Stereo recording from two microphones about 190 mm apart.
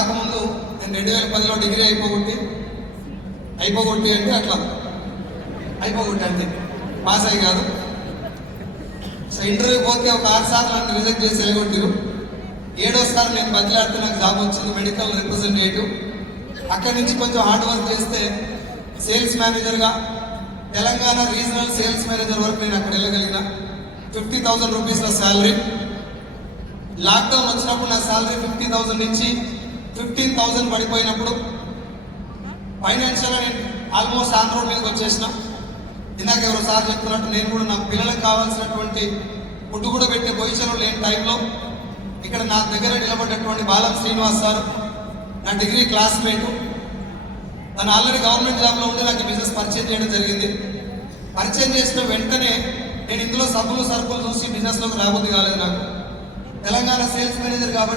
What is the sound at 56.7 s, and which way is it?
A woman's voice, 30° right (ahead or behind).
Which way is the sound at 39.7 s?
30° right (ahead or behind).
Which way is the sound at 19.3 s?
30° right (ahead or behind).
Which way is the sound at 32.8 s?
30° right (ahead or behind).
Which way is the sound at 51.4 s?
30° right (ahead or behind).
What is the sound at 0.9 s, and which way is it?
A man's voice, 30° right (ahead or behind).